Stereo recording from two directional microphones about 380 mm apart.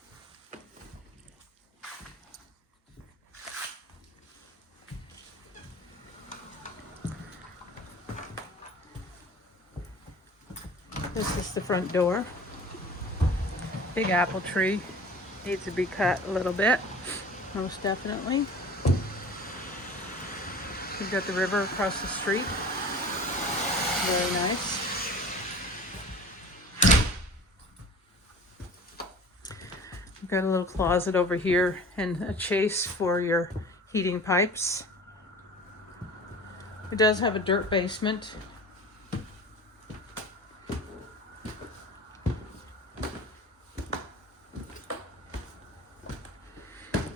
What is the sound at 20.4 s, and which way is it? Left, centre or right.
Vehicle, left.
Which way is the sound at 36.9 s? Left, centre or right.
Centre.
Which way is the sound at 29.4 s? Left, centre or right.
Centre.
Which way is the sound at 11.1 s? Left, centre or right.
Centre.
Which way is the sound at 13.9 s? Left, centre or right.
Centre.